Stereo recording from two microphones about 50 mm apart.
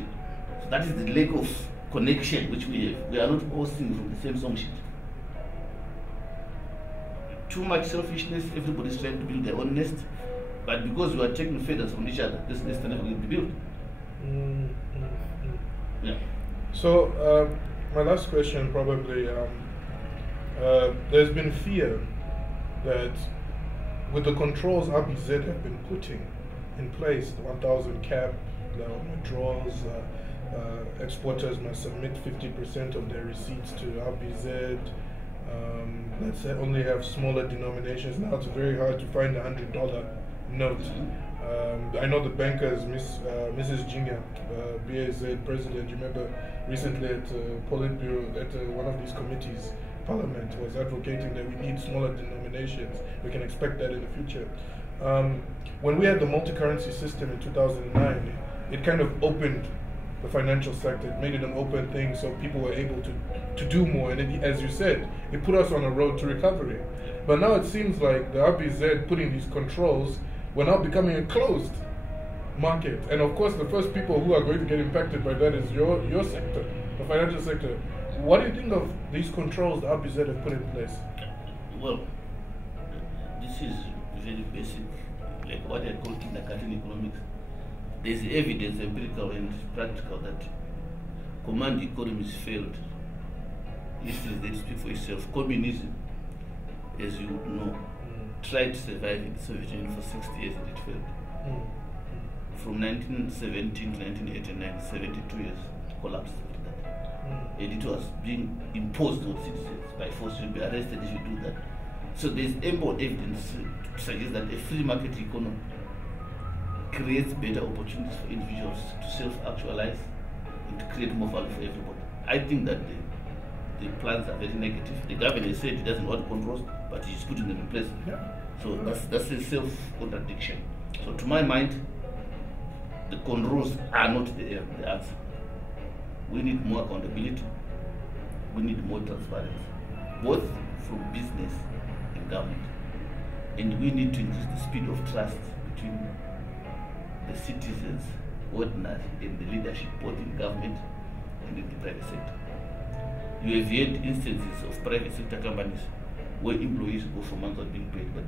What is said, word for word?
So that is the lack of connection which we have. We are not all singing from the same song sheet. Too much selfishness, everybody's trying to build their own nest, but because we are taking feathers from each other, this nest is never going to be built. Mm, mm, mm. Yeah. So, uh, my last question probably, um, uh, there's been fear that with the controls R B Z have been putting in place, the one thousand cap, the withdrawals, uh, uh, exporters must submit fifty percent of their receipts to R B Z. Um, let's say only have smaller denominations. Now it's very hard to find a hundred dollar note. Um, I know the bankers, Miss uh, Missus Jinga, uh, B A Z president. You remember recently at uh, Politburo, at uh, one of these committees, Parliament was advocating that we need smaller denominations. We can expect that in the future. Um, when we had the multi-currency system in two thousand nine, it kind of opened the financial sector. It made it an open thing, so people were able to, to do more. And it, as you said, it put us on a road to recovery. But now it seems like the R B Z putting these controls, we're now becoming a closed market. And of course, the first people who are going to get impacted by that is your, your sector, the financial sector. What do you think of these controls the R B Z have put in place? Well, this is very basic, like what I call kindergarten economics. There's evidence, empirical and practical, that command economies failed. History that speak for itself. Communism, as you know, mm. tried to survive in the Soviet Union for sixty years and it failed. Mm. From nineteen seventeen to nineteen eighty-nine, seventy-two years, it collapsed after that. Mm. And it was being imposed on citizens by force. You'll be arrested if you do that. So there's ample evidence to suggest that a free market economy creates better opportunities for individuals to self-actualize and to create more value for everybody. I think that the, the plans are very negative. The government said it doesn't want controls, but he's putting them in place. Yeah. So that's, that's a self-contradiction. So to my mind, the controls are not the, the answer. We need more accountability. We need more transparency, both from business and government. And we need to increase the speed of trust between the citizens, ordinary, and the leadership, both in government and in the private sector. You have had instances of private sector companies where employees go for months without being paid, but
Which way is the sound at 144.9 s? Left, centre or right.
Centre.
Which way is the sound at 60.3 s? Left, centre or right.
Centre.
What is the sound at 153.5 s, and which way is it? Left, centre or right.
Speech, centre.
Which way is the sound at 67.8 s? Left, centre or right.
Centre.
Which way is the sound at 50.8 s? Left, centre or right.
Centre.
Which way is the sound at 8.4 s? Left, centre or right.
Centre.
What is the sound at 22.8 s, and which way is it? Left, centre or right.
Speech, centre.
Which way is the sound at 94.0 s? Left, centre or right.
Centre.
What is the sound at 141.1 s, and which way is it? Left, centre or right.
Speech, centre.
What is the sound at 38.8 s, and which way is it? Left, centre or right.
Speech, right.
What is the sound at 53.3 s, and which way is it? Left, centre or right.
A man's voice, centre.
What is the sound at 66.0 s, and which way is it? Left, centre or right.
A man's voice, right.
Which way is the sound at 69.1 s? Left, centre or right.
Centre.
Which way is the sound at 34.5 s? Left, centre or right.
Centre.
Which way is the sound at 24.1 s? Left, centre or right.
Right.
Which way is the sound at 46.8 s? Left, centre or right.
Centre.